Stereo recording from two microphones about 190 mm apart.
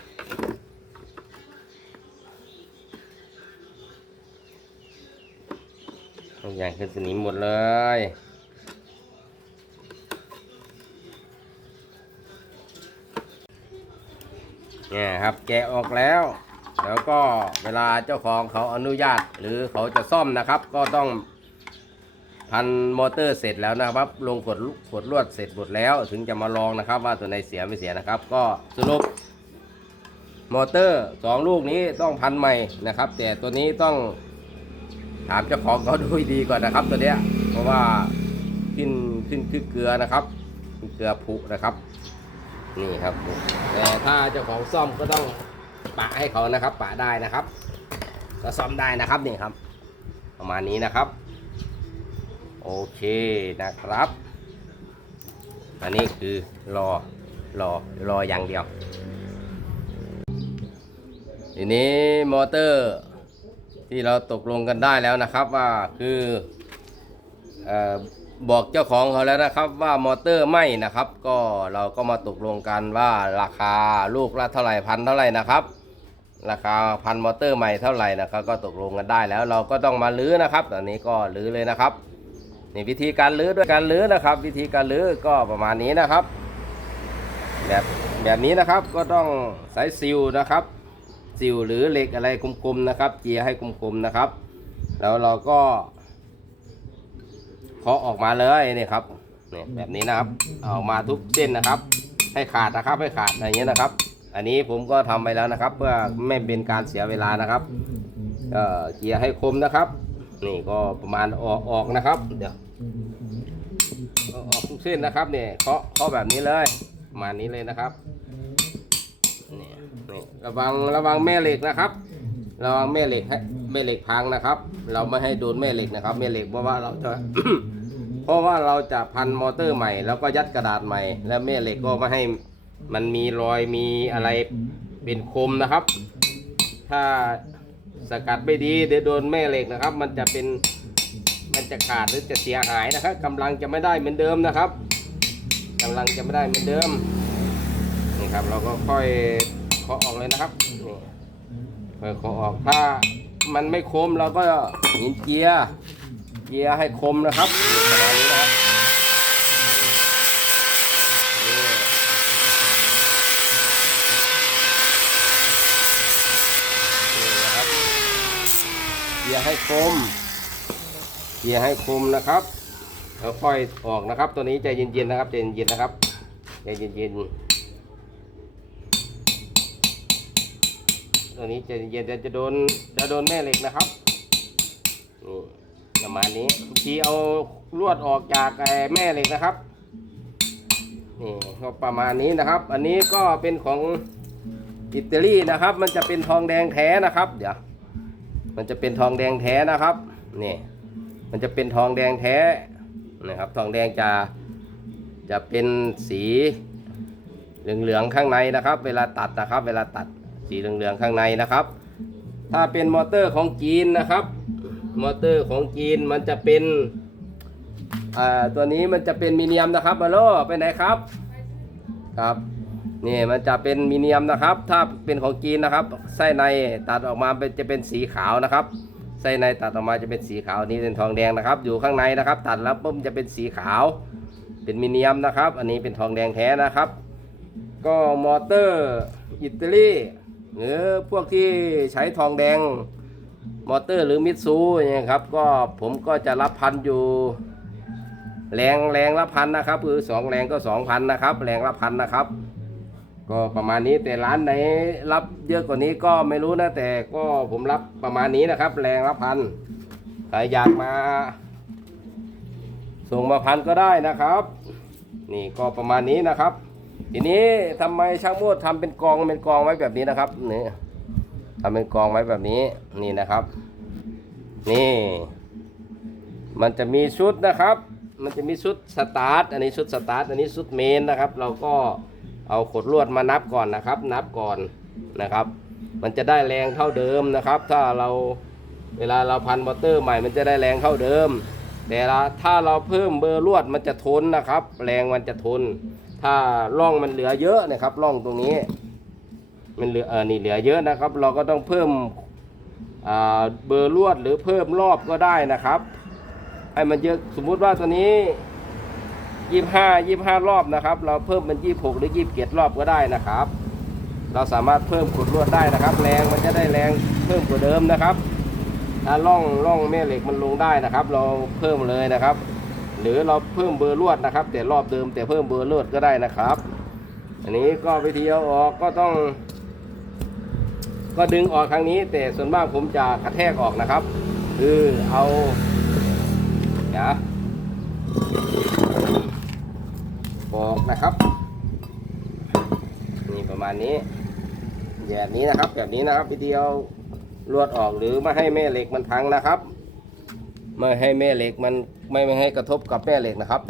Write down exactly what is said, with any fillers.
ทุกอย่างคือสนิมหมดเลยเนี่ยครับแกะออกแล้วแล้วก็เวลาเจ้าของเขาอนุญาตหรือเขาจะซ่อมนะครับก็ต้องพันมอเตอร์เสร็จแล้วนะครับลงขดขดลวดเสร็จหมดแล้วถึงจะมาลองนะครับว่าตัวไหนเสียไม่เสียนะครับก็สรุปมอเตอร์สองลูกนี้ต้องพันใหม่นะครับแต่ตัวนี้ต้องถามเจ้าของเขาดูดีก่อนนะครับตัวเนี้ยเพราะว่าขึ้นขึ้นคือเกลือนะครับเกลือผุนะครับนี่ครับแต่ถ้าเจ้าของซ่อมก็ต้องปะให้เขานะครับปะได้นะครับก็ซ่อมได้นะครับนี่ครับประมาณนี้นะครับโอเคนะครับอันนี้คือรอรอรออย่างเดียวทีนี้มอเตอร์ที่เราตกลงกันได้แล้วนะครับว่าคือเอ่อบอกเจ้าของเขาแล้วนะครับว่ามอเตอร์ไหม้นะครับก็เราก็มาตกลงกันว่าราคาลูกละเท่าไหร่พันเท่าไหร่นะครับราคาพันมอเตอร์ใหม่เท่าไหร่นะครับก็ตกลงกันได้แล้วเราก็ต้องมาลื้อนะครับตอนนี้ก็ลื้อเลยนะครับนี่วิธีการลื้อด้วยการลื้อนะครับวิธีการลื้อก็ประมาณนี้นะครับแบบแบบนี้นะครับก็ต้องใส่ซิลนะครับซิลหรือเหล็กอะไรกลมๆนะครับเจียให้กลมๆนะครับแล้วเราก็เคาะออกมาเลยนี่ครับนี่แบบนี้นะครับออกมาทุกเส้นนะครับให้ขาดนะครับให้ขาดอย่างนี้นะครับอันนี้ผมก็ทำไปแล้วนะครับเพื่อไม่เป็นการเสียเวลานะครับเอ่อเจียให้คมนะครับนี่ก็ประมาณออกออกนะครับเดี๋ยวออกทุกเส้นนะครับเนี่ยเคาะเคาะแบบนี้เลยประมาณนี้เลยนะครับนี่นี่ระวังระวังแม่เหล็กนะครับระวังแม่เหล็กให้แม่เหล็กพังนะครับเราไม่ให้โดนแม่เหล็กนะครับแม่เหล็กเพราะว่าเราจะ เพราะว่าเราจะพันมอเตอร์ใหม่แล้วก็ยัดกระดาษใหม่แล้วแม่เหล็กก็ไม่ให้มันมีรอยมีอะไรเป็นคมนะครับถ้าสกัดไม่ดีเดี๋ยวโดนแม่เหล็กนะครับมันจะเป็นมันจะขาดหรือจะเสียหายนะครับกำลังจะไม่ได้เหมือนเดิมนะครับกำลังจะไม่ได้เหมือนเดิมนี่ครับเราก็ค่อยเคาะออกเลยนะครับนี่ค่อยเคาะออกถ้ามันไม่คมเราก็หินเจียเจียให้คมนะครับประมาณนี้นะครับเจียให้คมเจียให้คมนะครับแล้วค่อยออกนะครับตัวนี้ใจเย็นๆนะครับใจเย็นๆนะครับใจเย็น ตัวนี้จะเย็นจะโดนจะโดนแม่เหล็กนะครับนี่ประมาณนี้ทีเอาลวดออกจากแม่เหล็กนะครับนี่ก็ประมาณนี้นะครับอันนี้ก็เป็นของอิตาลีนะครับมันจะเป็นทองแดงแท้นะครับเดี๋ยวมันจะเป็นทองแดงแท้นะครับนี่มันจะเป็นทองแดงแท้นะครับทองแดงจะจะเป็นสีเหลืองๆข้างในนะครับเวลาตัดนะครับเวลาตัดสีเหลืองๆข้างในนะครับถ้าเป็นมอเตอร์ของจีนนะครับมอเตอร์ของจีนมันจะเป็นอ่าตัวนี้มันจะเป็นมีเนียมนะครับมาโลไปไหนครับครับนี่มันจะเป็นมีเนียมนะครับถ้าเป็นของจีนนะครับไส้ในตัดออกมาเป็นจะเป็นสีขาวนะครับไส้ในตัดออกมาจะเป็นสีขาวนี่เป็นทองแดงนะครับอยู่ข้างในนะครับตัดแล้วปุ๊บจะเป็นสีขาวเป็นมีเนียมนะครับอันนี้เป็นทองแดงแท้นะครับก็มอเตอร์อิตาลีหรือพวกที่ใช้ทองแดงมอเตอร์หรือมิตซูเนี่ยครับก็ผมก็จะรับพันอยู่แรงแรงละพันนะครับคือสองแรงก็สองพันนะครับแรงละพันนะครับก็ประมาณนี้แต่ร้านไหนรับเยอะกว่านี้ก็ไม่รู้นะแต่ก็ผมรับประมาณนี้นะครับแรงละพันใครอยากมาส่งมาพันก็ได้นะครับนี่ก็ประมาณนี้นะครับทีนี้ทำไมช่างโมดทำเป็นกองเป็นกองไว้แบบนี้นะครับนี่ทำเป็นกองไว้แบบนี้นี่นะครับนี่มันจะมีชุดนะครับมันจะมีชุดสตาร์ทอันนี้ชุดสตาร์ทอันนี้ชุดเมนนะครับเราก็เอาขดลวดมานับก่อนนะครับนับก่อนนะครับมันจะได้แรงเท่าเดิมนะครับถ้าเราเวลาเราพันมอเตอร์ใหม่มันจะได้แรงเท่าเดิมแต่ถ้าเราเพิ่มเบอร์ลวดมันจะทนนะครับแรงมันจะทนถ้าร่องมันเหลือเยอะนะครับร่องตรงนี้มันเหลือเออนี่เหลือเยอะนะครับเราก็ต้องเพิ่มอ่าเบอร์ลวดหรือเพิ่มรอบก็ได้นะครับให้มันเยอะสมมุติว่าตัวนี้ยี่สิบห้า ยี่สิบห้ารอบนะครับเราเพิ่มเป็นยี่สิบหกหรือยี่สิบเจ็ดรอบก็ได้นะครับเราสามารถเพิ่มขดลวดได้นะครับแรงมันจะได้แรงเพิ่มกว่าเดิมนะครับถ้าร่องร่องแม่เหล็กมันลงได้นะครับเราเพิ่มเลยนะครับหรือเราเพิ่มเบอร์ลวดนะครับแต่รอบเดิมแต่เพิ่มเบอร์ลวดก็ได้นะครับอันนี้ก็วิธีเอาออกก็ต้องก็ดึงออกทางนี้แต่ส่วนมากผมจะกระแทกออกนะครับคือเอานะออกนะครับนี่ประมาณนี้แบบนี้นะครับแบบนี้นะครับวิธีเอาลวดออกหรือไม่ให้แม่เหล็กมันพังนะครับไม่ให้แม่เหล็กมันไม่ไม่ให้กระทบกับแม่เหล็กนะครับ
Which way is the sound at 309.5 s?
5° right (ahead or behind).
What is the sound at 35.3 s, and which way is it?
Speech, 15° left (ahead or behind).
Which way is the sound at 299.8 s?
5° right (ahead or behind).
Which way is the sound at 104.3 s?
5° right (ahead or behind).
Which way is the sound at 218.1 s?
15° right (ahead or behind).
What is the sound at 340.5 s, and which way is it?
Dishes, 20° right (ahead or behind).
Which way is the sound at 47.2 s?
20° left (ahead or behind).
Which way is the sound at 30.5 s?
15° left (ahead or behind).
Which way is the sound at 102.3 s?
5° right (ahead or behind).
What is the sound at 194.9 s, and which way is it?
Cutlery, 15° right (ahead or behind).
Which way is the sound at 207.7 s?
5° right (ahead or behind).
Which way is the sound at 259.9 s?
5° right (ahead or behind).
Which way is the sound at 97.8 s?
5° right (ahead or behind).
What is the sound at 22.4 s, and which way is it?
Speech, 5° left (ahead or behind).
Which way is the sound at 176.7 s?
15° right (ahead or behind).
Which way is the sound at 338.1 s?
30° left (ahead or behind).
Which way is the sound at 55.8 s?
10° left (ahead or behind).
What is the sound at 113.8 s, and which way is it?
Music, centre (ahead or behind).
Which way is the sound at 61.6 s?
5° right (ahead or behind).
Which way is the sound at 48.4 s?
15° left (ahead or behind).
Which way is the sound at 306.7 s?
5° right (ahead or behind).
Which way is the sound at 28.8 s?
5° right (ahead or behind).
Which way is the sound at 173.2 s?
10° right (ahead or behind).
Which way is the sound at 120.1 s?
20° right (ahead or behind).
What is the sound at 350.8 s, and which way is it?
Speech, 35° right (ahead or behind).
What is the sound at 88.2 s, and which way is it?
Speech, 15° right (ahead or behind).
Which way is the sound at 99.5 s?
5° right (ahead or behind).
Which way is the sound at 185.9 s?
Centre (ahead or behind).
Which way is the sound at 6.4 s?
5° left (ahead or behind).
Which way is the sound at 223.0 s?
5° right (ahead or behind).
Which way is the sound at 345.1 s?
20° right (ahead or behind).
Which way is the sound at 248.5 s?
10° right (ahead or behind).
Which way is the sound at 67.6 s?
Centre (ahead or behind).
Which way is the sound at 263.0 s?
10° right (ahead or behind).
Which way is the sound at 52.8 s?
5° left (ahead or behind).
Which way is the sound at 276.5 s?
15° right (ahead or behind).